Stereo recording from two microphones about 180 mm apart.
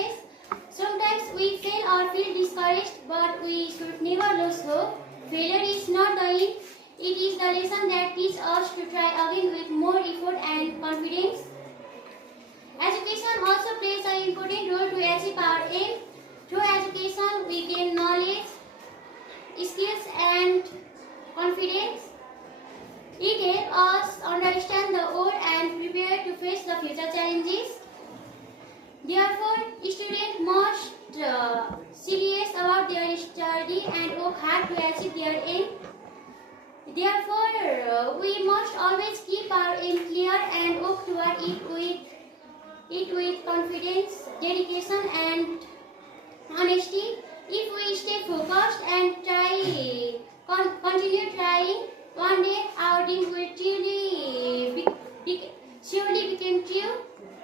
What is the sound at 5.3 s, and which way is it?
A child's voice, 20° left (ahead or behind).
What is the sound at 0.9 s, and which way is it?
Child singing, 20° left (ahead or behind).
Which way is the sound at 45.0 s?
20° left (ahead or behind).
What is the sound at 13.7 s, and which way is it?
A child's voice, 20° left (ahead or behind).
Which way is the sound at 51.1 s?
20° left (ahead or behind).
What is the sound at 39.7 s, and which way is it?
Child singing, 20° left (ahead or behind).